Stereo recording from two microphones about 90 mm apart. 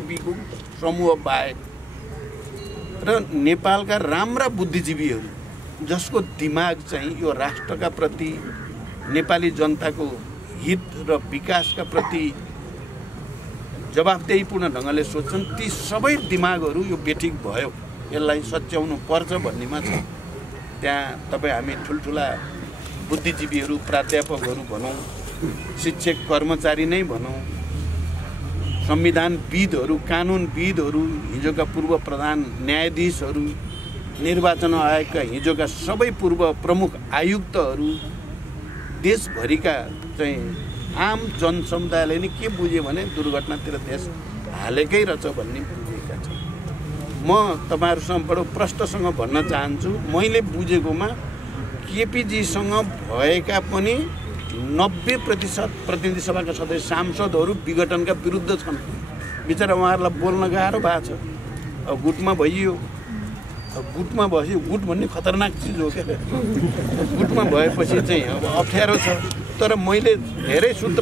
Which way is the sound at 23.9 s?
5° right (ahead or behind).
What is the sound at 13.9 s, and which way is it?
A man's voice, centre (ahead or behind).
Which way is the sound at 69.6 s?
5° left (ahead or behind).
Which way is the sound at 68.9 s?
20° left (ahead or behind).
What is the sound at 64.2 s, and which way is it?
A man's voice, 5° right (ahead or behind).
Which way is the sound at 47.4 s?
5° right (ahead or behind).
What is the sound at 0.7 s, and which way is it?
A man's voice, centre (ahead or behind).